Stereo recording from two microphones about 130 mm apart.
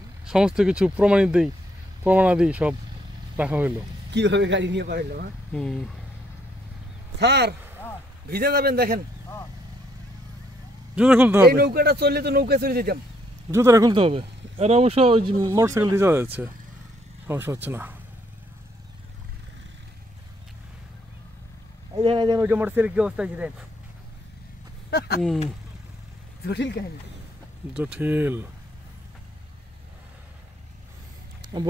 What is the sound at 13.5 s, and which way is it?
A man's voice, 20° right (ahead or behind).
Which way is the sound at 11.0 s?
10° right (ahead or behind).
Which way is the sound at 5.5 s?
5° left (ahead or behind).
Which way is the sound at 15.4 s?
25° right (ahead or behind).